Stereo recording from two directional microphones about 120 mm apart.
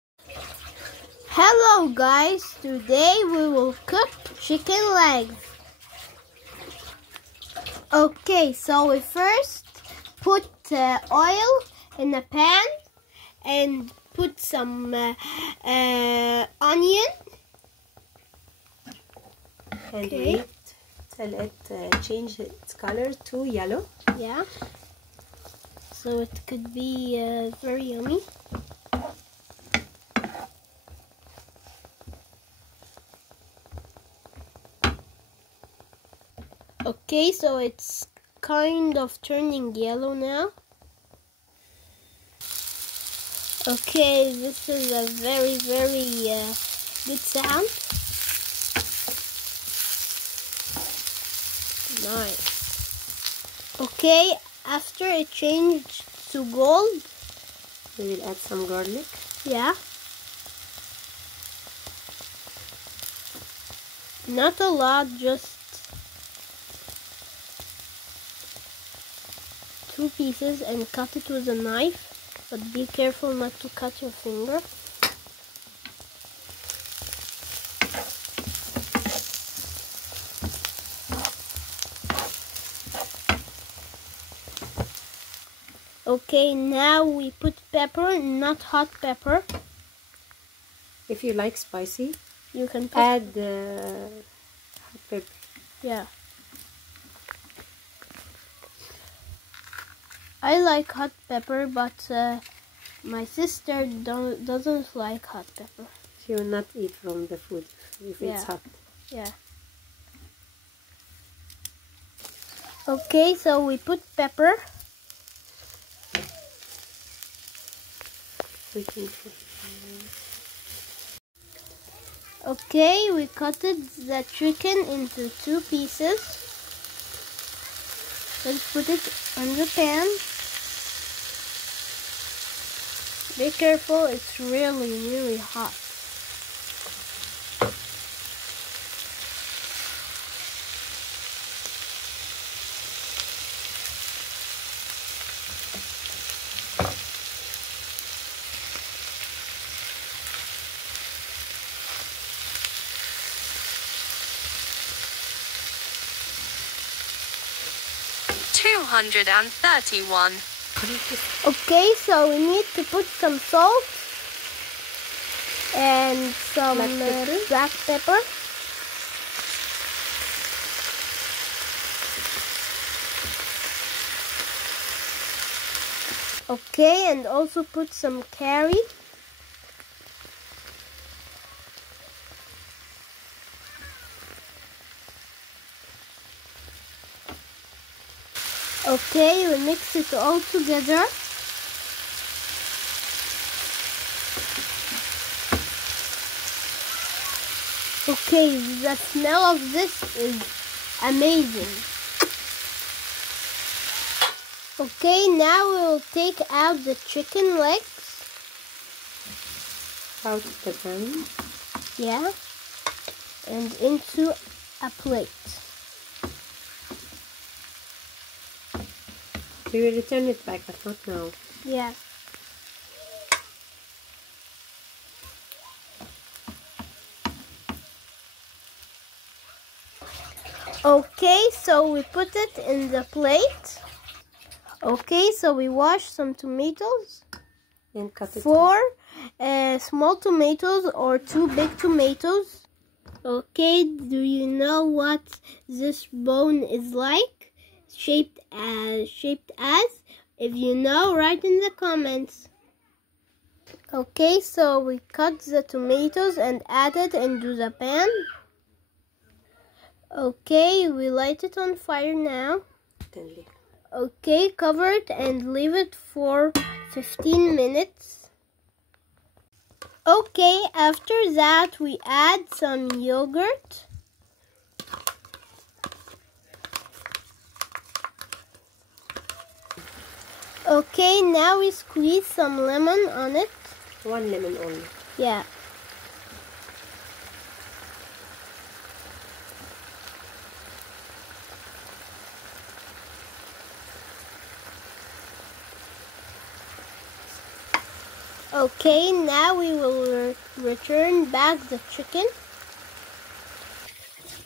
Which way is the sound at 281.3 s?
30° left (ahead or behind).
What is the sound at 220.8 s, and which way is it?
Speech, 20° right (ahead or behind).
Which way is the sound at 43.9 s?
45° left (ahead or behind).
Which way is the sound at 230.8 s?
30° left (ahead or behind).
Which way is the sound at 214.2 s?
30° left (ahead or behind).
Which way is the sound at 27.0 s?
90° left.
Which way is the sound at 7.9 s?
25° left (ahead or behind).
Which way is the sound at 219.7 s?
15° right (ahead or behind).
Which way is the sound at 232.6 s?
15° left (ahead or behind).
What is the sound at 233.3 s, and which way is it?
Speech, 30° left (ahead or behind).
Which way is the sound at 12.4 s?
55° left (ahead or behind).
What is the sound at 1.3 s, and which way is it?
A child's voice, 40° left (ahead or behind).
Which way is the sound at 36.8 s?
60° left (ahead or behind).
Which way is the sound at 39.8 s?
45° left (ahead or behind).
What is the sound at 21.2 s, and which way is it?
Speech, 25° left (ahead or behind).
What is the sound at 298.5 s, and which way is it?
A child's voice, 40° left (ahead or behind).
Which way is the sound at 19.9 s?
40° left (ahead or behind).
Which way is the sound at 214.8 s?
35° left (ahead or behind).